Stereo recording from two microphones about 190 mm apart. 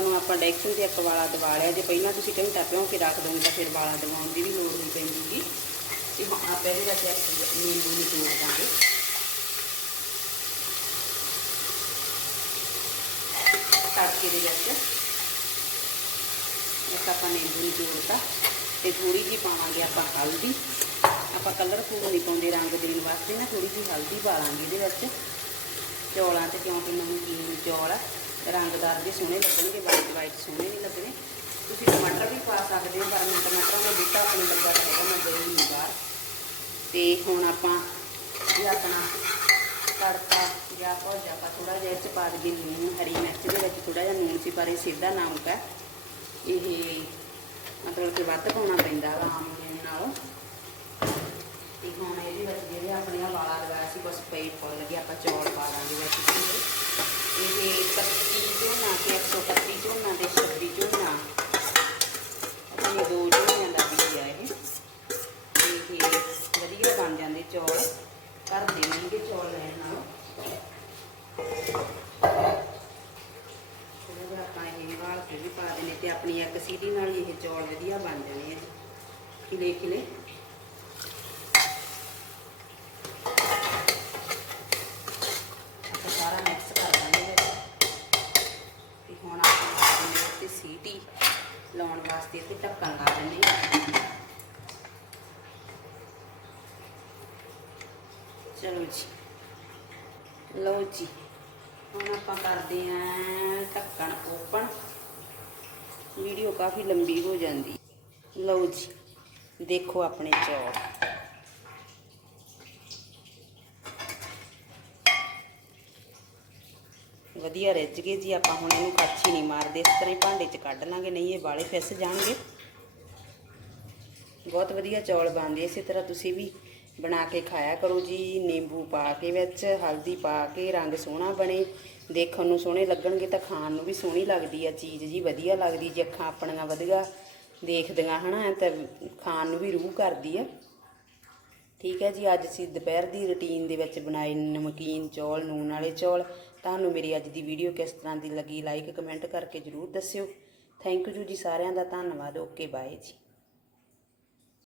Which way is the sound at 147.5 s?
25° right (ahead or behind).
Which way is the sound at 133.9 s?
35° right (ahead or behind).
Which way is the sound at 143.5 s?
30° right (ahead or behind).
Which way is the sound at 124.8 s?
45° right (ahead or behind).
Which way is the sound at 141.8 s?
30° right (ahead or behind).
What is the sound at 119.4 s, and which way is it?
Speech, 35° right (ahead or behind).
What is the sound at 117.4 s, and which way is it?
Speech, 40° right (ahead or behind).